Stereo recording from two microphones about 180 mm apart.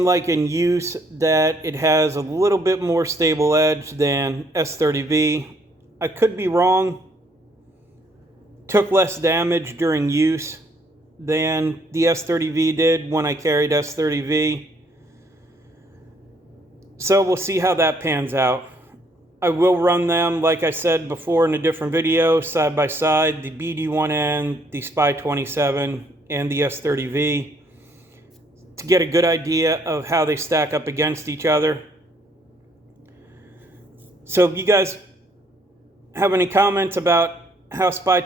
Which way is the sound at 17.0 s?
15° right (ahead or behind).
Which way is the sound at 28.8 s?
15° right (ahead or behind).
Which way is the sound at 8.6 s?
15° right (ahead or behind).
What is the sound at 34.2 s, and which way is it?
A man's voice, 15° right (ahead or behind).